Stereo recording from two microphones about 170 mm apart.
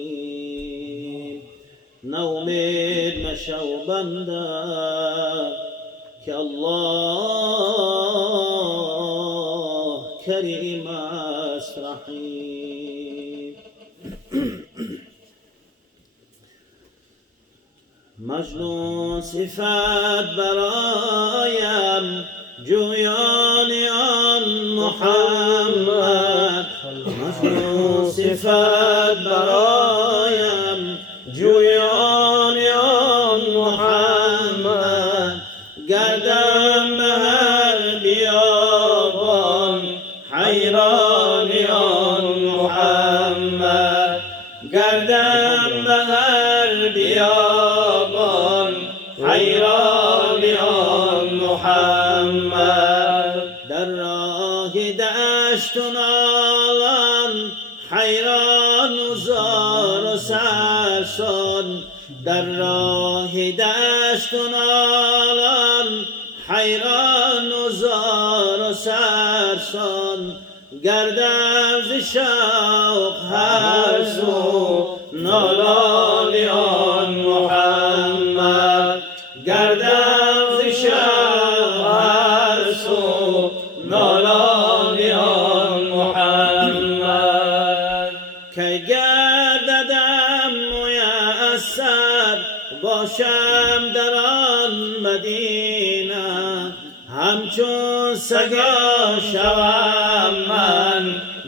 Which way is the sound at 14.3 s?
20° right (ahead or behind).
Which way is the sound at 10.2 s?
20° right (ahead or behind).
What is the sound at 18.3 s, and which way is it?
Mantra, 20° right (ahead or behind).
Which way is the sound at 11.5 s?
20° right (ahead or behind).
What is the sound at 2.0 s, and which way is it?
Mantra, 20° right (ahead or behind).